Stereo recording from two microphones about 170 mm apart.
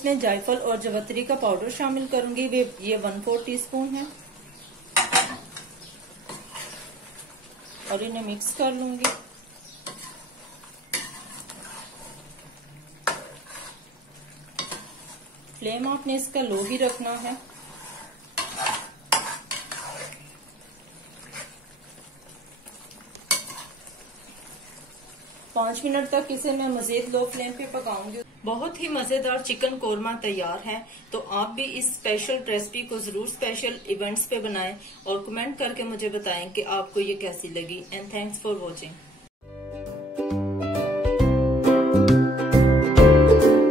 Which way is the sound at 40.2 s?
5° right (ahead or behind).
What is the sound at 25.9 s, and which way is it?
Speech, 55° right (ahead or behind).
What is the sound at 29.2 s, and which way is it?
Speech, 50° left (ahead or behind).